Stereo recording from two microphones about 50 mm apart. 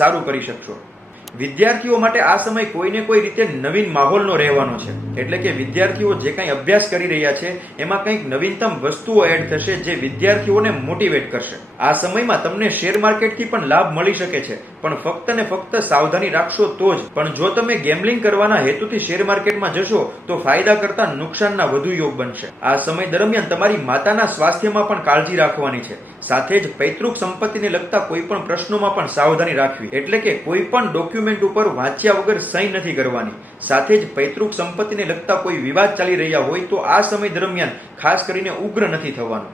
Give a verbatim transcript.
સારું કરી શકશો. વિદ્યાર્થીઓ માટે આ સમય કોઈને કોઈ રીતે નવીન માહોલનો રહેવાનો છે. એટલે કે વિદ્યાર્થીઓ જે કંઈ અભ્યાસ કરી રહ્યા છે એમાં કંઈક નવીનતમ વસ્તુઓ એડ થશે જે વિદ્યાર્થીઓને મોટિવેટ કરશે. આ સમયમાં તમને શેર માર્કેટથી પણ લાભ મળી શકે છે, પણ ફક્ત ને ફક્ત સાવધાની રાખશો તો જ. પણ જો તમે ગેમ્બલિંગ કરવાના હેતુથી શેર માર્કેટમાં જશો તો ફાયદા કરતા નુકસાનના વધુ યોગ બનશે. આ સમય દરમિયાન તમારી માતાના સ્વાસ્થ્યમાં પણ કાળજી રાખવાની છે. સાથે જ પૈતૃક સંપત્તિને લગતા કોઈ પણ પ્રશ્નોમાં પણ સાવધાની રાખવી. એટલે કે કોઈ પણ ડોક્યુમેન્ટ ઉપર વાંચ્યા વગર સહી નથી કરવાની. સાથે જ પૈતૃક સંપત્તિને લગતા કોઈ વિવાદ ચાલી રહ્યા હોય તો આ સમય દરમિયાન ખાસ કરીને ઉગ્ર નથી થવાનું.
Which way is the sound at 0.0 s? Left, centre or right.
Right.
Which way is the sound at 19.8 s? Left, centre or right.
Right.